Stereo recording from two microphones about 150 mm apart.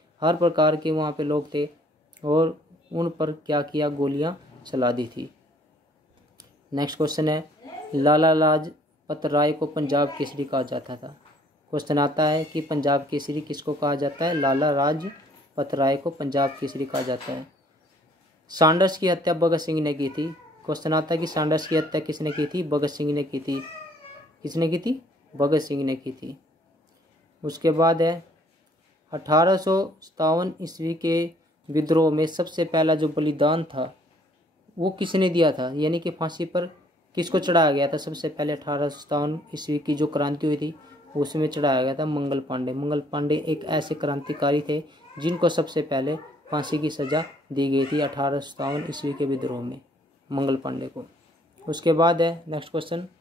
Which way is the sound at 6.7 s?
30° right (ahead or behind).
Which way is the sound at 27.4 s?
25° right (ahead or behind).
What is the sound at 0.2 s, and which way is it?
Speech, 30° right (ahead or behind).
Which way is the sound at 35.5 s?
30° right (ahead or behind).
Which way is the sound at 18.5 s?
25° right (ahead or behind).